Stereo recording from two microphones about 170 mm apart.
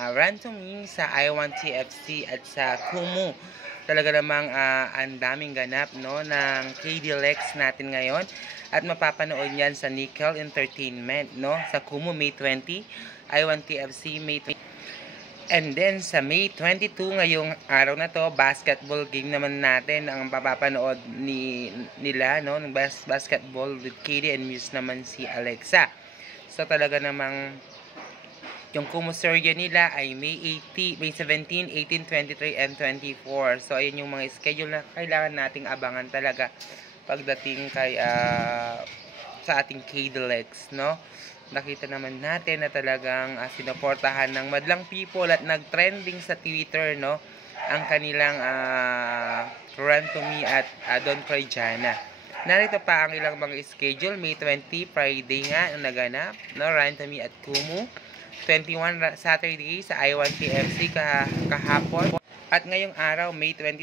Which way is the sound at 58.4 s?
15° left (ahead or behind).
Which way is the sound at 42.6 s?
5° left (ahead or behind).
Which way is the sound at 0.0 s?
15° left (ahead or behind).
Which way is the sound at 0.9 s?
15° left (ahead or behind).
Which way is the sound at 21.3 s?
10° left (ahead or behind).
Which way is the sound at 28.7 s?
15° left (ahead or behind).